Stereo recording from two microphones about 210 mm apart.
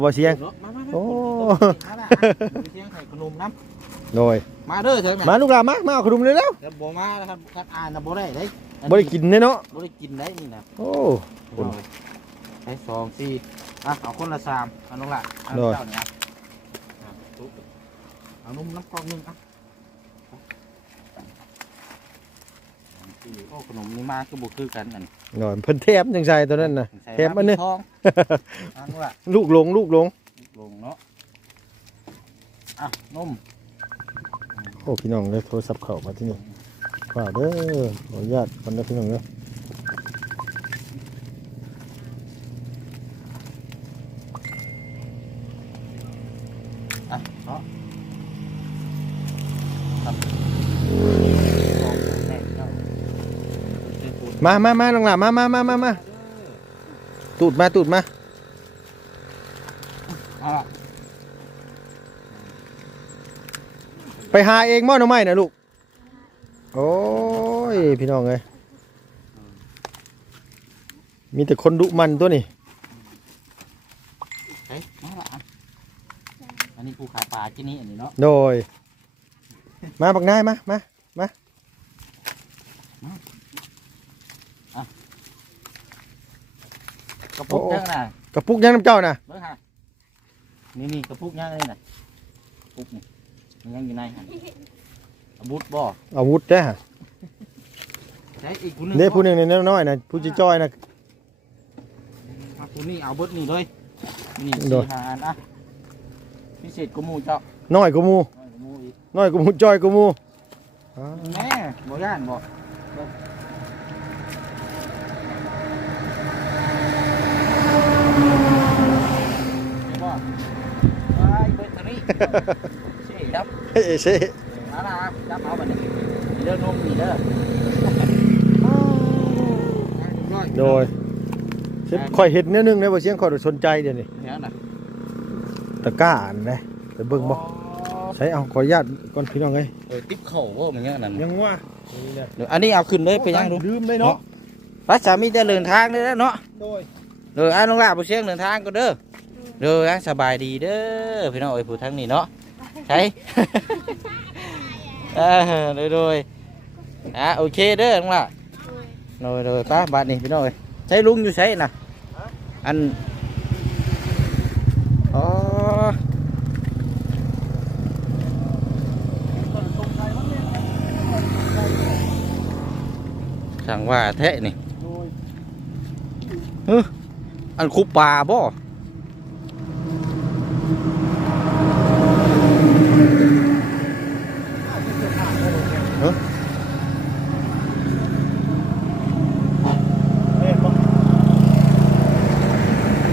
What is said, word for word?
บ่เสียงโอ้เสียงไข่ขนมน้ำโดยมาเด้อเถอะมาลูกหลานมามาเอาขนมเลยแล้วบ่มาแล้วครับครับอ่านน่ะบ่ได้เด้บ่ได้กินเนาะบ่ได้กินได้นี่นะโอ้ไอ้สองสี่อ่ะเอาคนละสามเอาลูกหลานเอาเจ้าเนี่ยเอานมน้ำกล่องนึงอ่ะโอ้ขนมนี่มาก็บ่คือกันนั่นหน่อยเพิ่นแถมจังไสตัวนั้นน่ะแถมอันนี้ลูกหลงลูกหลงลูกหลงเนาะอ่ะนมโอ้พี่น้องเลยโทรศัพท์เข้ามาที่นี่ข่าวเด้อขออนุญาตคนนะพี่น้องเด้ออ่ะเนาะมามามาลงหล่ะมามามามามาตูดมาตูดมาไปหาเองม่อน้องไม้นะลูกโอ้ยพี่น้องเลยมีแต่คนดุมันตัวนี้เฮ้ยมาละอันนี้กูขายปลาที่นี่อันนี้เนาะโดยมาบักนายมามามาอ่ะกระปุกยังน่ะกระปุกยังน้ำเจ้าน่ะเบิ่งฮะนี่นี่กระปุกยังนี่น่ะกระปุกนี่มันยังอยู่ในฮะอาวุธบ่อาวุธเด้อฮะใช้อีกผู้นึงเนี่ยผู้นึงนี่น้อยๆน่ะผู้จ้อยๆน่ะผู้นี้เอาเบิดนี่เลยนี่สี่หาอันอ่ะพิเศษกูมูเจ้าน้อยกูมูน้อยกูมูจ้อยกูมูแม่บ่ย่านบ่เฮ้ยเช่มาละครับจับเอาแบบนี้เดินนมนี่เด้อโดยค่อยเห็นเนื้อนึงเลยว่าเสียงค่อยสนใจเดี๋ยวนี้ตะก้าอันเลยไปเบิ่งบ่ใช้เอาขออนุญาตก่อนพี่น้องเลยติ๊บเข่าว่าอย่างเงี้ยนั่นยังว่าอันนี้เอาขึ้นเลยไปยังดูลืมเลยเนาะพระสามีจะเดินทางเลยแล้วเนาะโดยเดี๋ยวไอ้น้องลาผู้เสียงเดินทางก็เด้อเด้อสบายดีเด้อพี่น้องเอ้ยผู้ทั้งนี้เนาะใช่เออโดยโดยอ่ะโอเคเด้อน้องล่ะโดยโดยป้าบ้านนี่พี่น้องเอ้ยใช้ลุงอยู่ใช้น่ะอันอ๋อสั่งว่าแท้นี่เอออันคุปปลาบ่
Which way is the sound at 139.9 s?
55° right (ahead or behind).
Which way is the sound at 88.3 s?
5° right (ahead or behind).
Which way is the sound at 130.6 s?
10° right (ahead or behind).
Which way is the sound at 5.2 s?
15° right (ahead or behind).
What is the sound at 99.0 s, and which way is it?
Speech, 15° right (ahead or behind).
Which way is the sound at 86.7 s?
50° right (ahead or behind).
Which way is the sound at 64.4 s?
5° right (ahead or behind).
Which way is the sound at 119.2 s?
45° left (ahead or behind).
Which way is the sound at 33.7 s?
30° right (ahead or behind).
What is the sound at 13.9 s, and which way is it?
Speech, centre (ahead or behind).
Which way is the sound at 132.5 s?
20° right (ahead or behind).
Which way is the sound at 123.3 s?
5° left (ahead or behind).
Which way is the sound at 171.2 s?
50° left (ahead or behind).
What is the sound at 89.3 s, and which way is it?
Speech, 10° left (ahead or behind).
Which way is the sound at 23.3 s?
10° left (ahead or behind).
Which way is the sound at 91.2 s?
10° right (ahead or behind).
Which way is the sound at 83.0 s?
40° left (ahead or behind).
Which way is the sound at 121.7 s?
Centre (ahead or behind).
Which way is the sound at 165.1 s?
15° left (ahead or behind).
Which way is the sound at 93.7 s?
15° right (ahead or behind).